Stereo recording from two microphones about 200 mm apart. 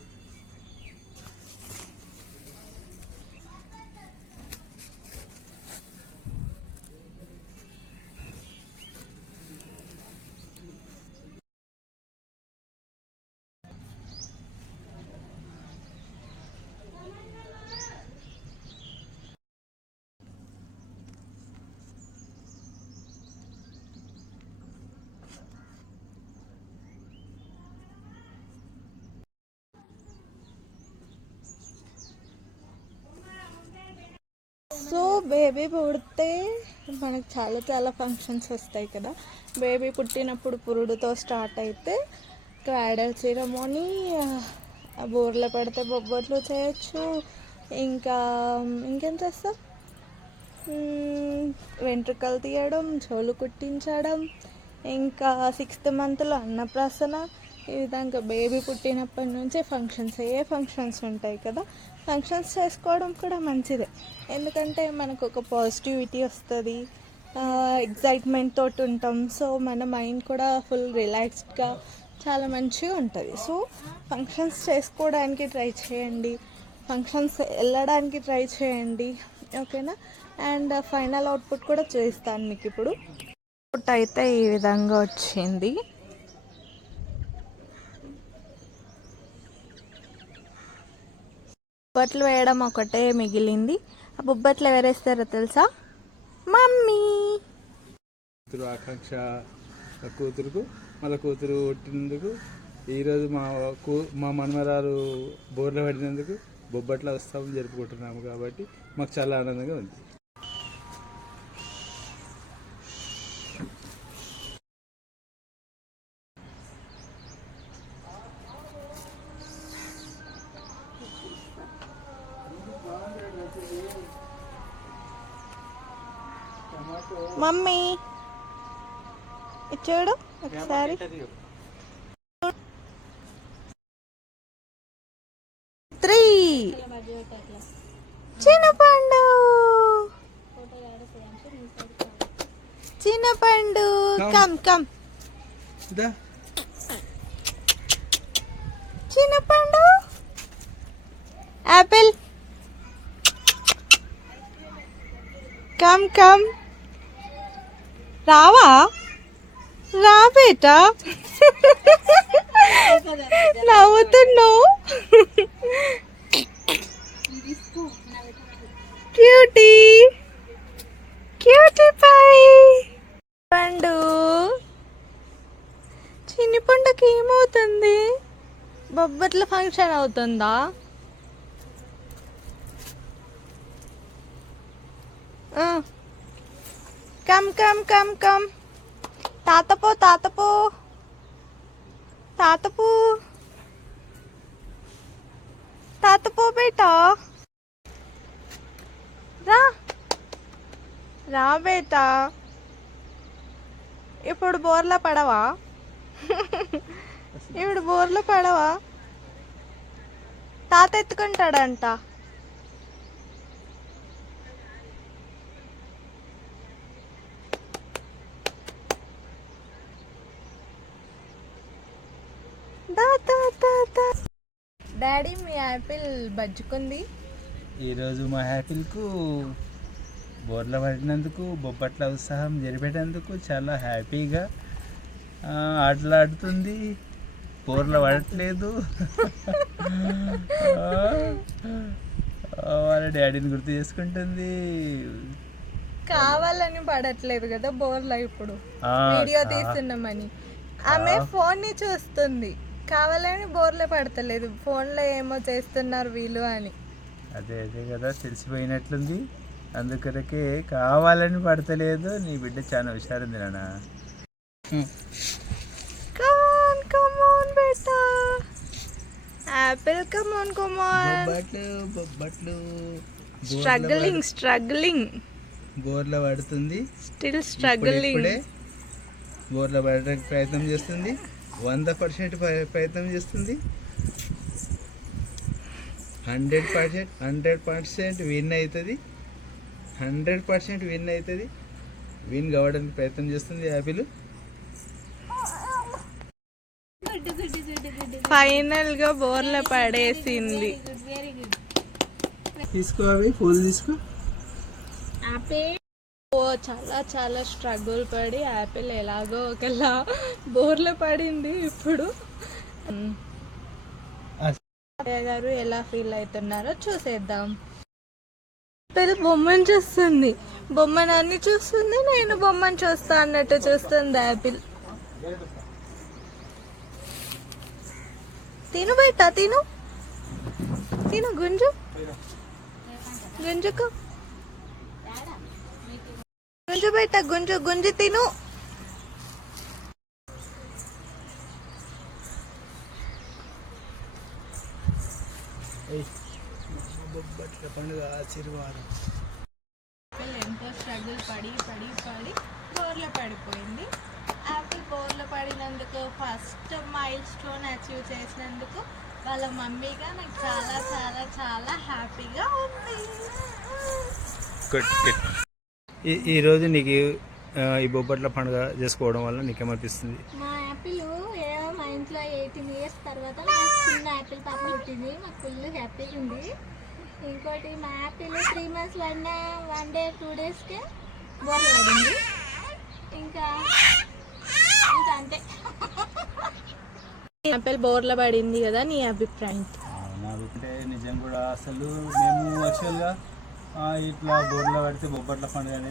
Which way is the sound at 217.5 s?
Centre (ahead or behind).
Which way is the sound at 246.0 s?
20° right (ahead or behind).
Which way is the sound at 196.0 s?
10° left (ahead or behind).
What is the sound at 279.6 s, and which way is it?
Speech, 60° left (ahead or behind).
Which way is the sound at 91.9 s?
20° left (ahead or behind).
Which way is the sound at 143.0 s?
20° left (ahead or behind).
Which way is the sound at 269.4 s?
Centre (ahead or behind).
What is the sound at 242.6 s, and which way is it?
Speech, 15° left (ahead or behind).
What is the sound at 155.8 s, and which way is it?
A child's voice, centre (ahead or behind).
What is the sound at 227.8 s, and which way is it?
Speech, 15° left (ahead or behind).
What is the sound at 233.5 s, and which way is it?
Speech, 15° left (ahead or behind).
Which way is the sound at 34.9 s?
20° right (ahead or behind).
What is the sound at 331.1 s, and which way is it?
Speech, 5° right (ahead or behind).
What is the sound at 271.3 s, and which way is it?
Speech, 45° left (ahead or behind).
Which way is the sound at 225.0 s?
15° right (ahead or behind).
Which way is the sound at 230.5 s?
15° left (ahead or behind).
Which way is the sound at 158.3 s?
5° right (ahead or behind).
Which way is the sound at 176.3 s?
Centre (ahead or behind).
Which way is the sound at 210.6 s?
Centre (ahead or behind).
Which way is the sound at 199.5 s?
5° left (ahead or behind).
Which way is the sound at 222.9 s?
10° left (ahead or behind).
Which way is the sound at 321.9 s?
15° right (ahead or behind).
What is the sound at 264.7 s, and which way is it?
Speech, 55° left (ahead or behind).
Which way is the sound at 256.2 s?
15° right (ahead or behind).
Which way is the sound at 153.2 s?
Centre (ahead or behind).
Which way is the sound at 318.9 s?
15° right (ahead or behind).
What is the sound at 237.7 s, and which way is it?
Speech, 20° left (ahead or behind).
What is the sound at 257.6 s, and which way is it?
Speech, 15° left (ahead or behind).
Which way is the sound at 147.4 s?
25° left (ahead or behind).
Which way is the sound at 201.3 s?
Centre (ahead or behind).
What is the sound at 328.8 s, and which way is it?
Speech, 20° right (ahead or behind).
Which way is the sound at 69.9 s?
20° right (ahead or behind).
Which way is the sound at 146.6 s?
25° left (ahead or behind).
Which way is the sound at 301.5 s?
40° left (ahead or behind).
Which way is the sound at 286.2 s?
55° left (ahead or behind).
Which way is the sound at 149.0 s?
15° left (ahead or behind).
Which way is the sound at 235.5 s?
20° left (ahead or behind).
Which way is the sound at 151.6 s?
5° left (ahead or behind).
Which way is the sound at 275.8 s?
55° left (ahead or behind).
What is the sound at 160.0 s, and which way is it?
Speech, centre (ahead or behind).